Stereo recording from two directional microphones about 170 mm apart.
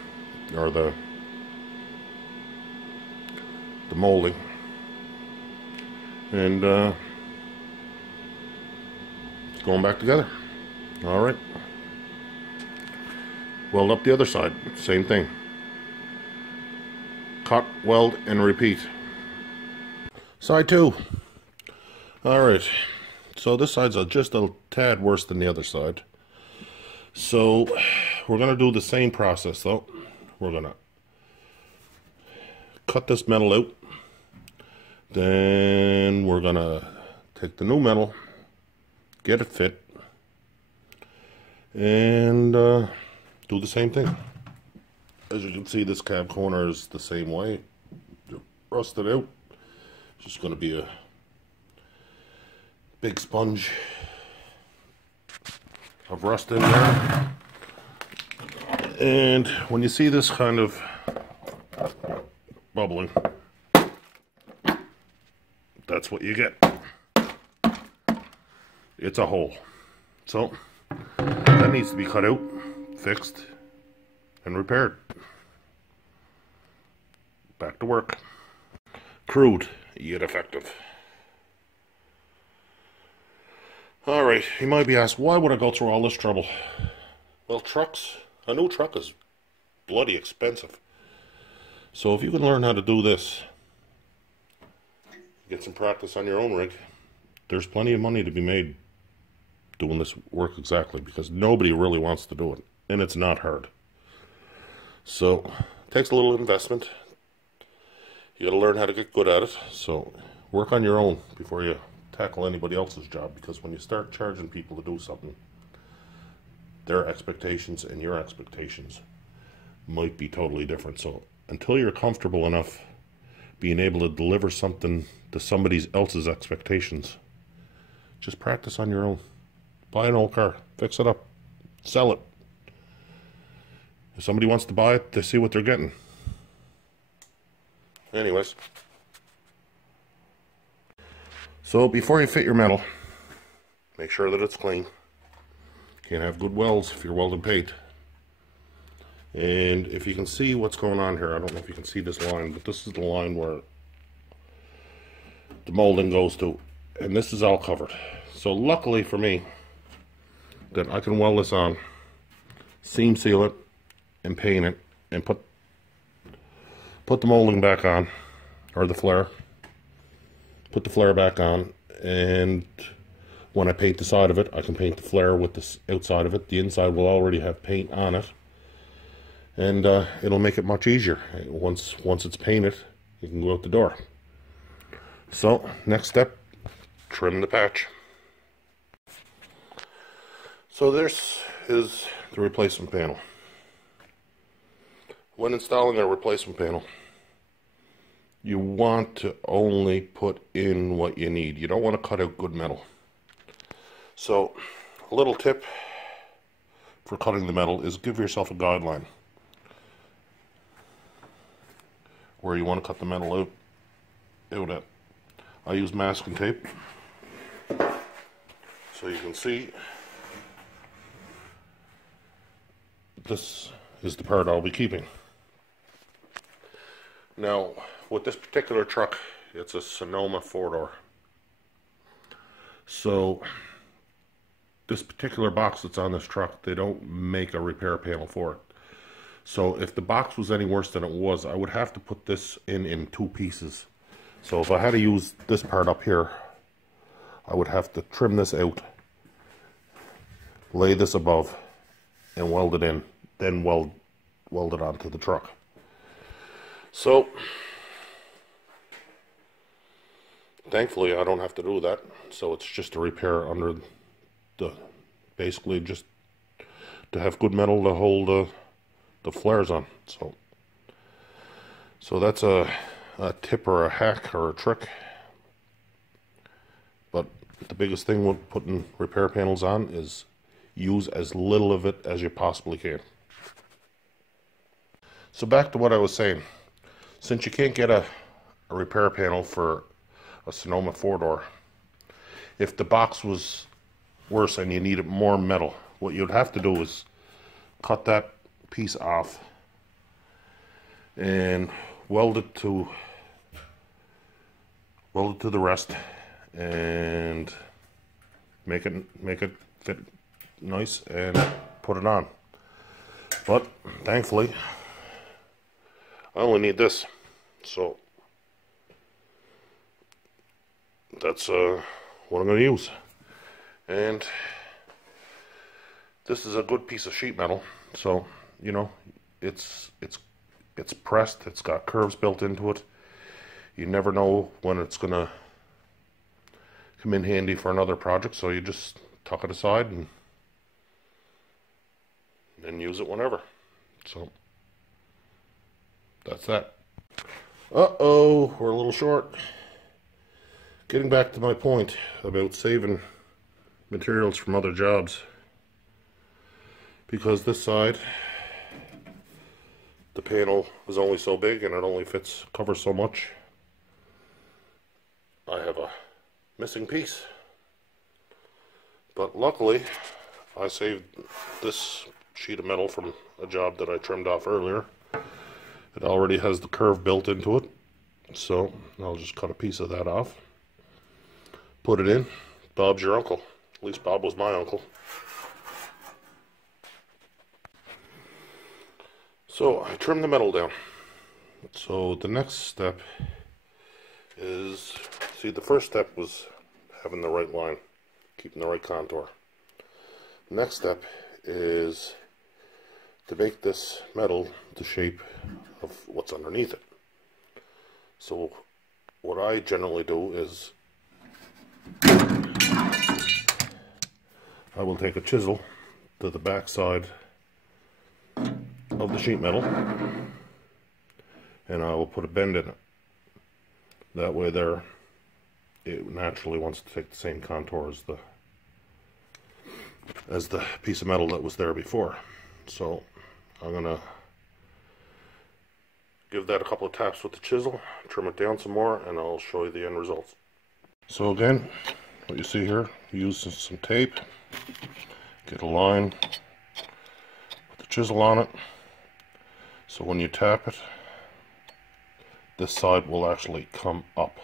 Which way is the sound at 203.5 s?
5° left (ahead or behind).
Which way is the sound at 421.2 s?
10° left (ahead or behind).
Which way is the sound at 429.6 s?
10° left (ahead or behind).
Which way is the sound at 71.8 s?
10° right (ahead or behind).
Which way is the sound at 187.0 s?
5° right (ahead or behind).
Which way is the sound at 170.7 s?
45° left (ahead or behind).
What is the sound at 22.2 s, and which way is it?
Speech, 45° right (ahead or behind).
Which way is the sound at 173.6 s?
30° left (ahead or behind).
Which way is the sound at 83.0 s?
10° right (ahead or behind).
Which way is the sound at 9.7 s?
30° right (ahead or behind).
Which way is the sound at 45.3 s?
25° right (ahead or behind).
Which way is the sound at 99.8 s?
40° right (ahead or behind).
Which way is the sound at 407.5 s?
25° left (ahead or behind).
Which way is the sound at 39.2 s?
25° right (ahead or behind).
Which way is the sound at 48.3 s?
25° right (ahead or behind).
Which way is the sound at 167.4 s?
10° left (ahead or behind).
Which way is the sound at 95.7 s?
55° right (ahead or behind).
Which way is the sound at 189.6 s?
10° right (ahead or behind).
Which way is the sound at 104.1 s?
20° right (ahead or behind).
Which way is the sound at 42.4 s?
25° right (ahead or behind).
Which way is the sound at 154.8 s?
5° right (ahead or behind).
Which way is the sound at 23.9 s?
35° right (ahead or behind).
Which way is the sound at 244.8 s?
10° left (ahead or behind).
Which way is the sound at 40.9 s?
45° right (ahead or behind).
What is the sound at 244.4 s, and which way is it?
Speech, centre (ahead or behind).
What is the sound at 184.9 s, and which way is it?
Speech, 15° left (ahead or behind).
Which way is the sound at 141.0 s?
15° right (ahead or behind).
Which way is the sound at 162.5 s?
10° left (ahead or behind).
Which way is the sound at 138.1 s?
25° right (ahead or behind).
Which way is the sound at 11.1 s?
15° right (ahead or behind).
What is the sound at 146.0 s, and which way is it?
Speech, 25° right (ahead or behind).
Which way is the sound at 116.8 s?
30° right (ahead or behind).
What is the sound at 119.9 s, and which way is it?
Speech, 65° right (ahead or behind).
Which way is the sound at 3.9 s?
20° right (ahead or behind).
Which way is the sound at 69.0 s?
10° right (ahead or behind).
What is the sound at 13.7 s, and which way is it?
Speech, 5° right (ahead or behind).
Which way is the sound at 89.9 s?
45° right (ahead or behind).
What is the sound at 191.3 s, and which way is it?
Speech, 15° right (ahead or behind).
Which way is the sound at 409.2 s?
20° left (ahead or behind).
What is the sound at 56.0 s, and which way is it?
Speech, 15° right (ahead or behind).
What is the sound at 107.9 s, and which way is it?
Speech, 35° right (ahead or behind).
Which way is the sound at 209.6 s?
Centre (ahead or behind).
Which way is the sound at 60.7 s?
10° right (ahead or behind).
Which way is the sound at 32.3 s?
40° right (ahead or behind).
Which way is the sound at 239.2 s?
10° right (ahead or behind).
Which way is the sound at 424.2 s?
10° left (ahead or behind).